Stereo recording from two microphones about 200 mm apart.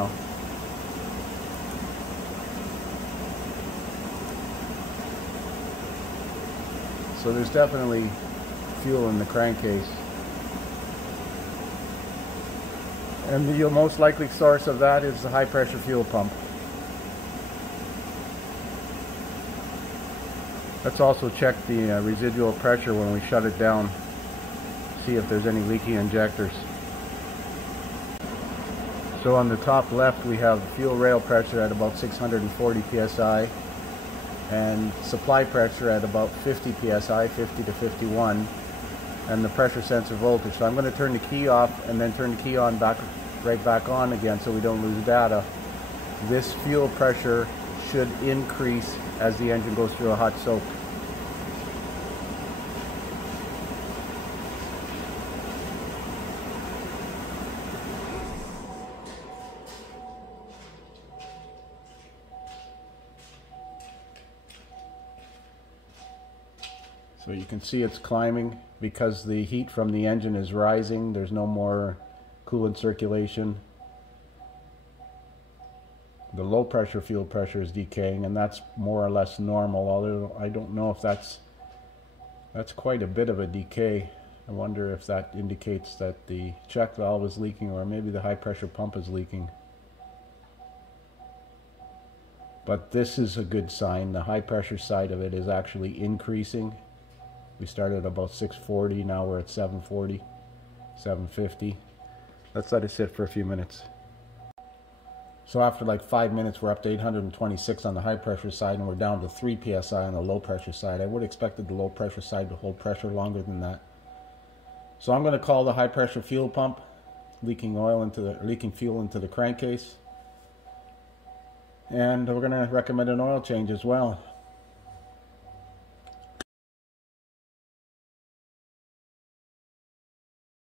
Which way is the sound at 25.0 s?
10° left (ahead or behind).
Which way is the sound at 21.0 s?
10° left (ahead or behind).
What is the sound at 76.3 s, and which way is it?
Speech, 30° left (ahead or behind).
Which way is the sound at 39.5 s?
15° left (ahead or behind).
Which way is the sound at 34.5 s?
20° left (ahead or behind).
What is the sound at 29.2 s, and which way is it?
Speech, 10° left (ahead or behind).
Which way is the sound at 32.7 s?
15° left (ahead or behind).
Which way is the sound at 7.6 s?
20° left (ahead or behind).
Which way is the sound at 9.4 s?
15° left (ahead or behind).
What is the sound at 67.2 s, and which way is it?
Speech, 35° left (ahead or behind).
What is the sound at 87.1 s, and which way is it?
Speech, 30° left (ahead or behind).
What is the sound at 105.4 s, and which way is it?
A man's voice, 30° left (ahead or behind).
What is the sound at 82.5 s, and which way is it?
Speech, 30° left (ahead or behind).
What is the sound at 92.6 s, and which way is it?
A man's voice, 30° left (ahead or behind).